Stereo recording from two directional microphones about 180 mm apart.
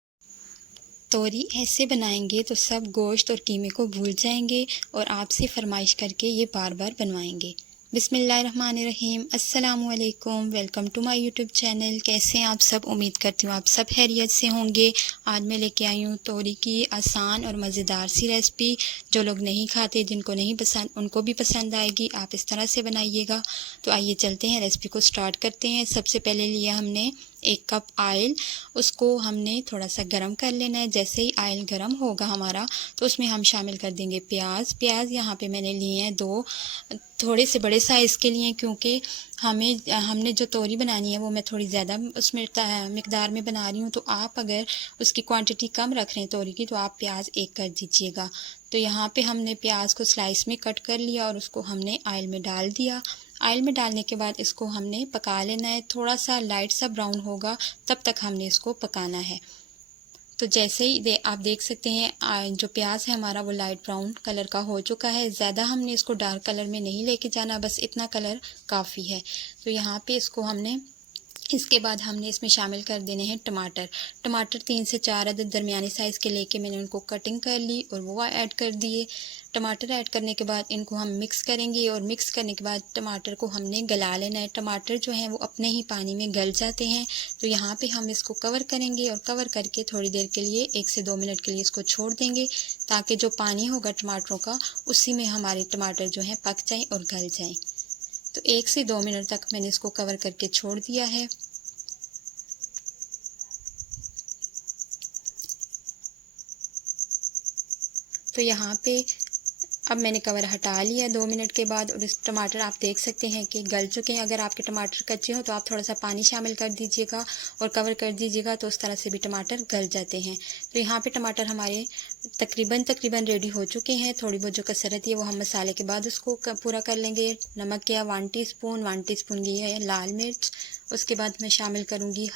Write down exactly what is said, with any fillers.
तोरी ऐसे बनाएंगे तो सब गोश्त और कीमे को भूल जाएंगे और आपसे फरमाइश करके ये बार बार बनवाएंगे। बिस्मिल्लाहिर्रहमानिर्रहीम, अस्सलामुअलैकुम, welcome to my YouTube channel. कैसे हैं आप सब? उम्मीद करती हूँ आप सब खैरियत से होंगे। आज मैं लेके आई हूँ तोरी की आसान और मज़ेदार सी रेसिपी। जो लोग नहीं खाते, जिनको नहीं पसंद, उनको भी पसंद आएगी। आप इस तरह से बनाइएगा। तो आइए चलते हैं, रेसिपी को स्टार्ट करते हैं। सबसे पहले लिया हमने एक कप ऑयल, उसको हमने थोड़ा सा गरम कर लेना है। जैसे ही ऑयल गरम होगा हमारा तो उसमें हम शामिल कर देंगे प्याज। प्याज यहाँ पे मैंने लिए हैं दो, थोड़े से बड़े साइज़ के लिए, क्योंकि हमें हमने जो तोरी बनानी है वो मैं थोड़ी ज़्यादा उसमें मिकदार में बना रही हूँ। तो आप अगर उसकी क्वांटिटी कम रख रहे हैं तोरी की तो आप प्याज एक कर दीजिएगा। तो यहाँ पे हमने प्याज को स्लाइस में कट कर लिया और उसको हमने ऑयल में डाल दिया। ऑयल में डालने के बाद इसको हमने पका लेना है। थोड़ा सा लाइट सा ब्राउन होगा तब तक हमने इसको पकाना है। तो जैसे ही दे, आप देख सकते हैं जो प्याज है हमारा वो लाइट ब्राउन कलर का हो चुका है। ज़्यादा हमने इसको डार्क कलर में नहीं लेके जाना, बस इतना कलर काफ़ी है। तो यहाँ पे इसको हमने इसके बाद हमने इसमें शामिल कर देने हैं टमाटर। टमाटर तीन से चार अदद दरमियानी साइज़ के लेके मैंने उनको कटिंग कर ली और वो ऐड कर दिए। टमाटर ऐड करने के बाद इनको हम मिक्स करेंगे और मिक्स करने के बाद टमाटर को हमने गला लेना है। टमाटर जो हैं वो अपने ही पानी में गल जाते हैं। तो यहाँ पे हम इसको कवर करेंगे और कवर करके थोड़ी देर के लिए एक से दो मिनट के लिए इसको छोड़ देंगे, ताकि जो पानी होगा टमाटरों का उसी में हमारे टमाटर जो हैं पक जाएँ और गल जाएँ। तो एक से दो मिनट तक मैंने इसको कवर करके छोड़ दिया है। तो यहाँ पे अब मैंने कवर हटा लिया दो मिनट के बाद और इस टमाटर आप देख सकते हैं कि गल चुके हैं। अगर आपके टमाटर कच्चे हो तो आप थोड़ा सा पानी शामिल कर दीजिएगा और कवर कर दीजिएगा, तो उस तरह से भी टमाटर गल जाते हैं। तो यहाँ पे टमाटर हमारे तकरीबन तकरीबन रेडी हो चुके हैं। थोड़ी बहुत जो कसरत है वो हम मसाले के बाद उसको पूरा कर लेंगे। नमक किया one tea spoon, one tea spoon की है लाल मिर्च। उसके बाद मैं शामिल करूँगी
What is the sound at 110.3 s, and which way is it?
Speech, 25° right (ahead or behind).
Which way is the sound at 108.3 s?
20° right (ahead or behind).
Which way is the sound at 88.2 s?
30° right (ahead or behind).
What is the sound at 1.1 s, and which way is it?
Speech, 35° right (ahead or behind).